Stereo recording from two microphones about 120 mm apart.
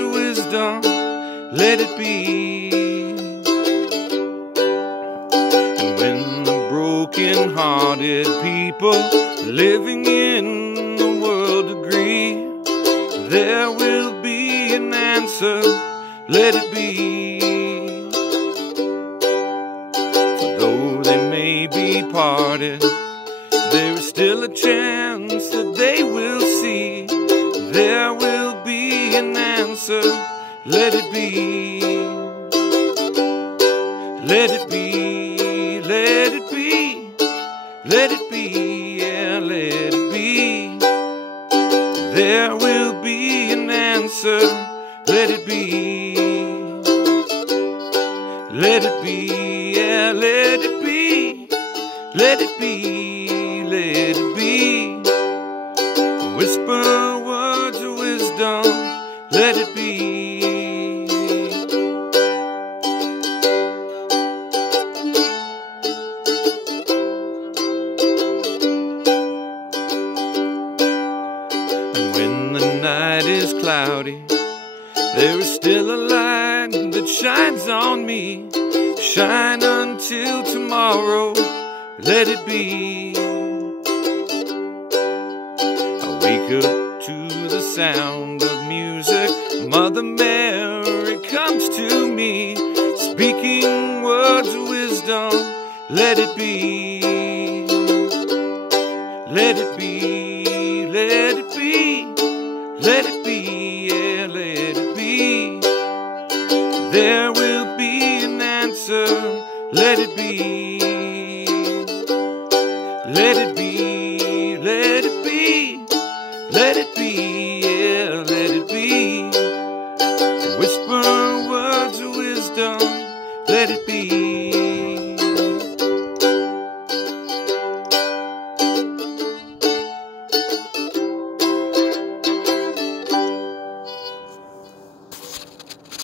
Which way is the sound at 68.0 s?
35° left (ahead or behind).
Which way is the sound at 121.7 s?
40° left (ahead or behind).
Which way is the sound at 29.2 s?
15° right (ahead or behind).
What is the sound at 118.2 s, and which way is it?
Music, 35° left (ahead or behind).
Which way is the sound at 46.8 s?
30° left (ahead or behind).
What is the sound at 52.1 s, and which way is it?
Music, 10° right (ahead or behind).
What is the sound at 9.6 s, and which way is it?
Music, 15° right (ahead or behind).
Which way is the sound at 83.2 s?
35° left (ahead or behind).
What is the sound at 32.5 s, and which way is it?
Music, 30° left (ahead or behind).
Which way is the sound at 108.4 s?
15° right (ahead or behind).